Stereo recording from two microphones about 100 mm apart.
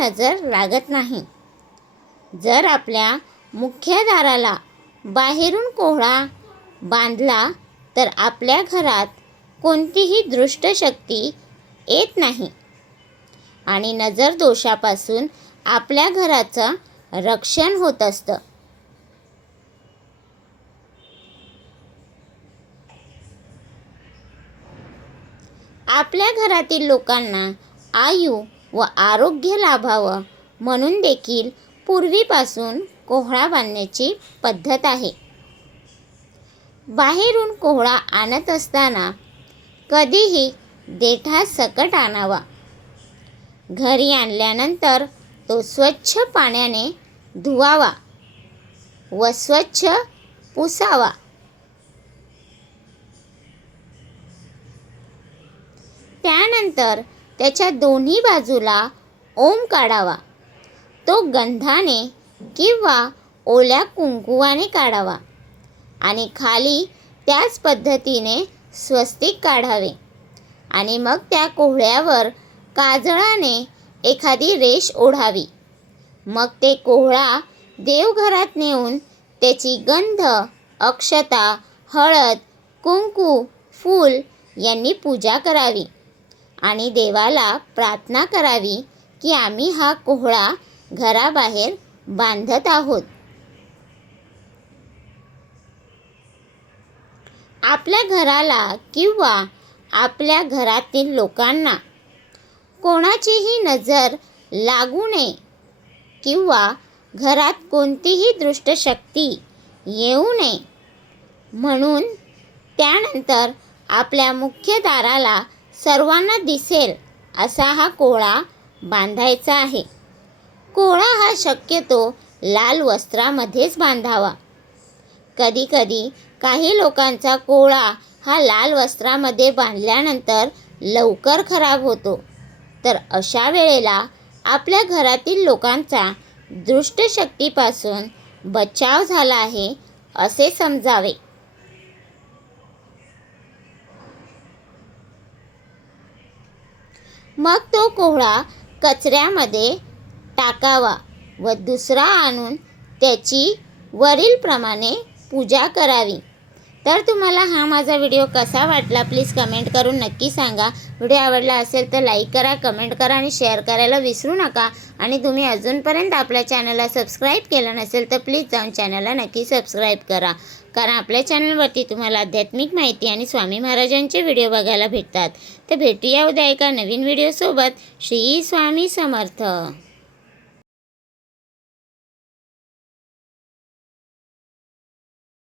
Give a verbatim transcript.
नजर लागत नाही. जर आपल्या मुख्य दाराला बाहेरून कोहळा बांधला तर आपल्या घरात कोणतीही दुष्ट शक्ती येत नाही आणि नजर दोषापासून आपल्या घराचं रक्षण होत असतं. आपल्या घरातील लोकांना आयु व आरोग्य लाभावं म्हणून देखील पूर्वीपासून कोहळा बांधण्याची पद्धत आहे. बाहेरून कोहळा आणत असताना कधीही देठासकट आणावा. घरी आणल्यानंतर तो स्वच्छ पाण्याने धुवावा व स्वच्छ पुसावा. त्यानंतर त्याच्या दोन्ही बाजूला ओम काढावा. तो गंधाने किंवा ओल्या कुंकुवाने काढावा आणि खाली त्याच पद्धतीने स्वस्तिक काढावे आणि मग त्या कोहळ्यावर काजळाने एखादी रेष ओढावी. मग ते कोहळा देवघरात नेऊन त्याची गंध, अक्षता, हळद, कुंकू, फूल यांनी पूजा करावी आणि देवाला प्रार्थना करावी की आम्ही हा कोहळा घराबाहेर बांधत आहोत. आपल्या घराला किंवा आपल्या घरातील लोकांना कोणाचीही नजर लागू नये किंवा घरात कोणतीही दुष्ट शक्ती येऊ नये म्हणून त्यानंतर आपल्या मुख्य दाराला सर्वांना दिसेल असा हा कोहळा बांधायचा आहे. कोहळा हा शक्यतो लाल वस्त्रामध्येच बांधावा. कधीकधी काही लोकांचा कोहळा हा लाल वस्त्रामध्ये बांधल्यानंतर लवकर खराब होतो, तर अशा वेळेला आपल्या घरातील लोकांचा दुष्ट शक्तीपासून बचाव झाला आहे असे समजावे. मग तो कोहळा कचऱ्यामध्ये टाकावा व दुसरा आणून त्याची वरीलप्रमाणे पूजा करावी. तर तुम्हाला हा माझा व्हिडिओ कसा वाटला प्लीज कमेंट करून नक्की सांगा. व्हिडिओ आवडला असेल तर लाईक करा, कमेंट करा आणि शेअर करायला विसरू नका. आणि तुम्ही अजूनपर्यंत आपल्या चॅनलला सबस्क्राईब केलं नसेल तर प्लीज जाऊन चॅनलला नक्की सबस्क्राईब करा, कारण आपल्या चॅनलवरती तुम्हाला आध्यात्मिक माहिती आणि स्वामी महाराजांचे व्हिडिओ बघायला भेटतात. तर भेटूया उद्या एका नवीन व्हिडिओसोबत. श्री स्वामी समर्थ.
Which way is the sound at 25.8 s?
45° right (ahead or behind).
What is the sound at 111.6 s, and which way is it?
A child's voice, 35° right (ahead or behind).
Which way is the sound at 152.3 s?
30° right (ahead or behind).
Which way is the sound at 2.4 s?
50° right (ahead or behind).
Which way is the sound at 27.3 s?
50° right (ahead or behind).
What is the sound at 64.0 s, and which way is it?
Speech, 25° right (ahead or behind).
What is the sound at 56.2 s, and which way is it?
A child's voice, 40° right (ahead or behind).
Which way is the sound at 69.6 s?
40° right (ahead or behind).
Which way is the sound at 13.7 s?
45° right (ahead or behind).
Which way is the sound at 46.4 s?
40° right (ahead or behind).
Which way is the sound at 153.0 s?
40° right (ahead or behind).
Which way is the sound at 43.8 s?
55° right (ahead or behind).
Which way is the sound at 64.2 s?
40° right (ahead or behind).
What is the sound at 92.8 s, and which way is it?
A child's voice, 35° right (ahead or behind).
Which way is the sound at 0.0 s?
45° right (ahead or behind).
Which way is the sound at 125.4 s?
50° right (ahead or behind).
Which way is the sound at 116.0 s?
45° right (ahead or behind).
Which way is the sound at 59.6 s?
40° right (ahead or behind).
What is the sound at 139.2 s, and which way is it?
A child's voice, 45° right (ahead or behind).